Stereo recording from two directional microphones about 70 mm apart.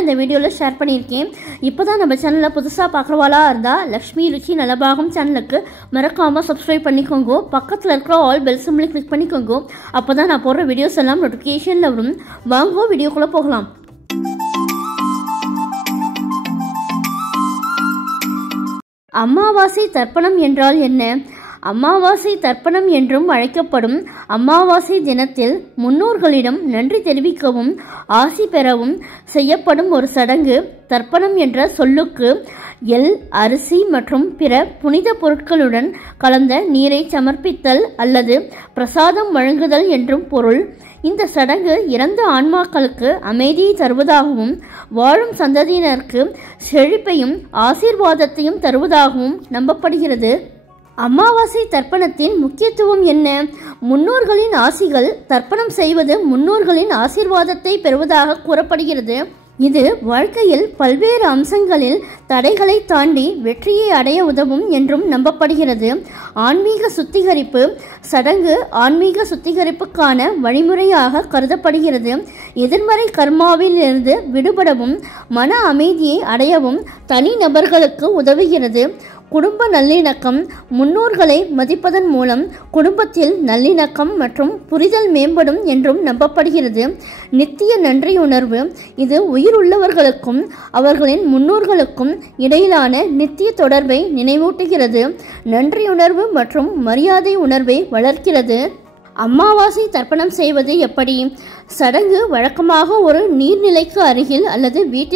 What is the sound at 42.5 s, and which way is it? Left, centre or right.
A woman's voice, right.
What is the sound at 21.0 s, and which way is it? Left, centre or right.
A woman's voice, right.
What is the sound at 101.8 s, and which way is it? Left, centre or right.
A woman's voice, right.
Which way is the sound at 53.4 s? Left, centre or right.
Right.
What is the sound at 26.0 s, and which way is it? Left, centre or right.
A woman's voice, right.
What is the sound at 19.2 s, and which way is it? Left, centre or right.
A woman's voice, right.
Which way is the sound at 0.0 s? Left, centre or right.
Right.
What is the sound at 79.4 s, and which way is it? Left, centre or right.
A woman's voice, right.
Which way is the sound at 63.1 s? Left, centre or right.
Right.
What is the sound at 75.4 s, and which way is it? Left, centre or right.
A woman's voice, right.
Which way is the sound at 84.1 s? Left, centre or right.
Right.